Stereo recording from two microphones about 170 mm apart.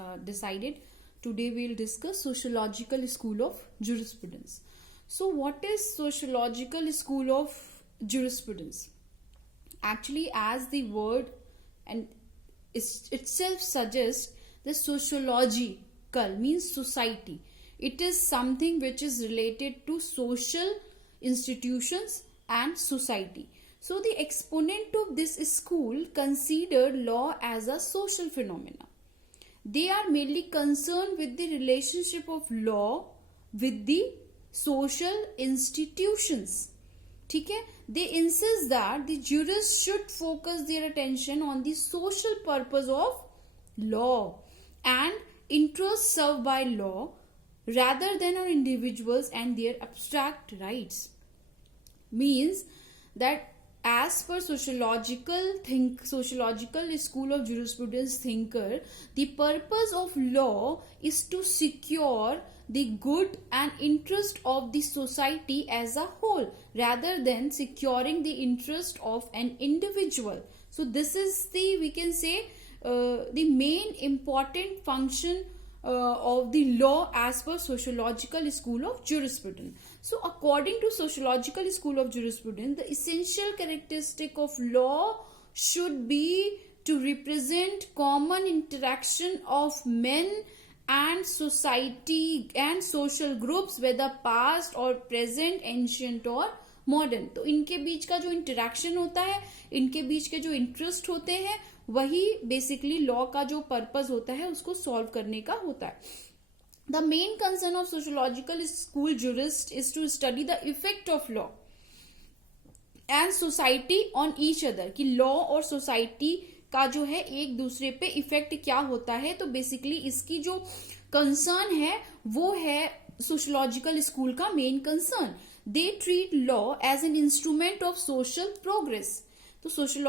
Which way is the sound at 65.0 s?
20° left (ahead or behind).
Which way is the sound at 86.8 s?
20° left (ahead or behind).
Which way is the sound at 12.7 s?
20° left (ahead or behind).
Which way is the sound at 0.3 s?
20° left (ahead or behind).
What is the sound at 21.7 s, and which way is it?
A woman's voice, 20° left (ahead or behind).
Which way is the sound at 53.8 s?
20° left (ahead or behind).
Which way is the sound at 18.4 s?
20° left (ahead or behind).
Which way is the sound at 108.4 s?
15° left (ahead or behind).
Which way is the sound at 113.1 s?
20° left (ahead or behind).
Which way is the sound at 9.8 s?
20° left (ahead or behind).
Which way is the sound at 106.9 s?
20° left (ahead or behind).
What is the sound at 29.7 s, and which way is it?
A woman's voice, 20° left (ahead or behind).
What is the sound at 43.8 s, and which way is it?
A woman's voice, 20° left (ahead or behind).